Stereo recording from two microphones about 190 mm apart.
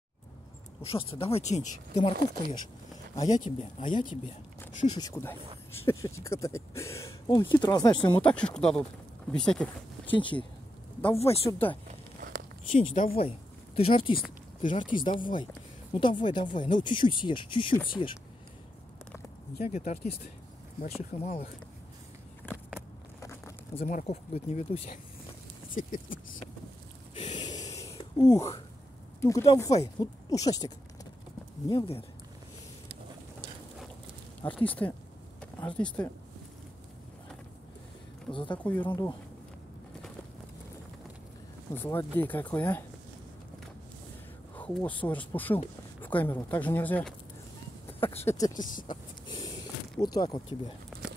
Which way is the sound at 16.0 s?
25° left (ahead or behind).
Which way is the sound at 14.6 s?
40° left (ahead or behind).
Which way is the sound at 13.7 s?
30° left (ahead or behind).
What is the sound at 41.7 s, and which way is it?
Speech, 10° left (ahead or behind).